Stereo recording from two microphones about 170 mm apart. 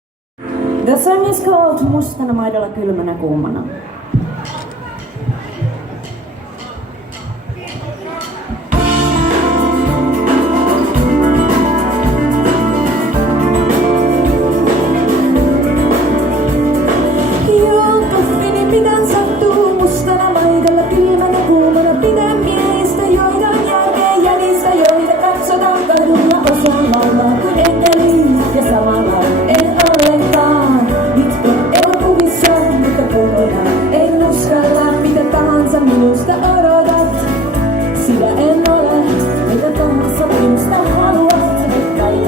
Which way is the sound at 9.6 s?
50° right (ahead or behind).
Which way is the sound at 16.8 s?
50° right (ahead or behind).